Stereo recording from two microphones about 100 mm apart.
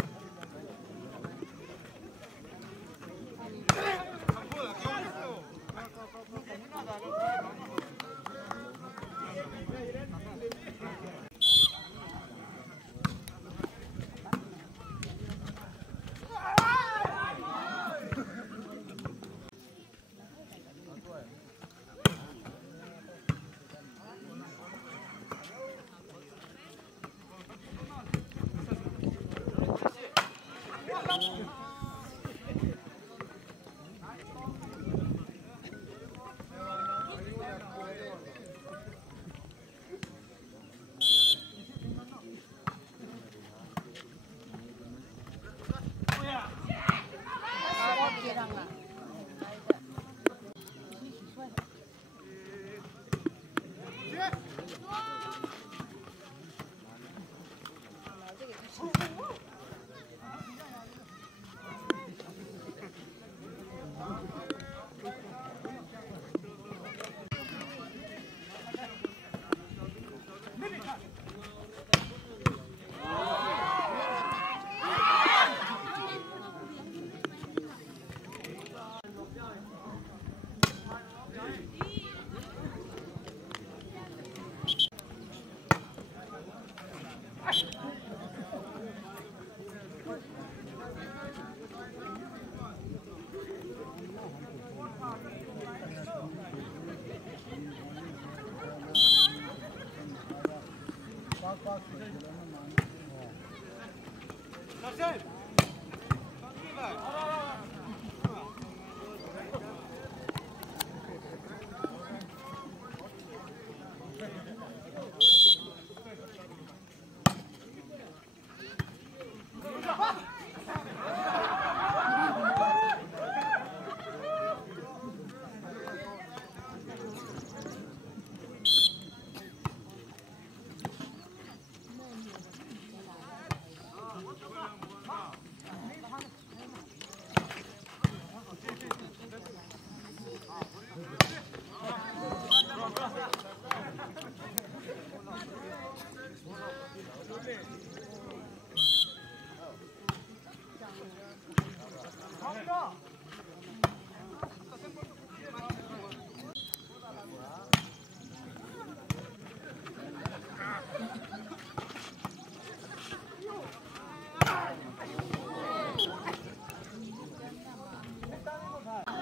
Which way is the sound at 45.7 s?
Centre (ahead or behind).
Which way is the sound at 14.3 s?
5° left (ahead or behind).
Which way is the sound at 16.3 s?
Centre (ahead or behind).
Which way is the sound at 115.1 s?
5° right (ahead or behind).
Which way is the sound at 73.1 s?
25° right (ahead or behind).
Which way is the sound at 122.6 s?
30° right (ahead or behind).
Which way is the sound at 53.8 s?
30° right (ahead or behind).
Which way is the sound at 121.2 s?
25° right (ahead or behind).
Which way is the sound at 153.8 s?
5° right (ahead or behind).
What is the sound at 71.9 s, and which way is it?
Basketball bounce, 5° right (ahead or behind).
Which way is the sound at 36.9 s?
25° right (ahead or behind).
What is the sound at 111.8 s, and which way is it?
Run, 15° right (ahead or behind).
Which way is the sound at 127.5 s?
35° right (ahead or behind).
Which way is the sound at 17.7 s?
30° right (ahead or behind).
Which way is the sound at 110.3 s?
10° right (ahead or behind).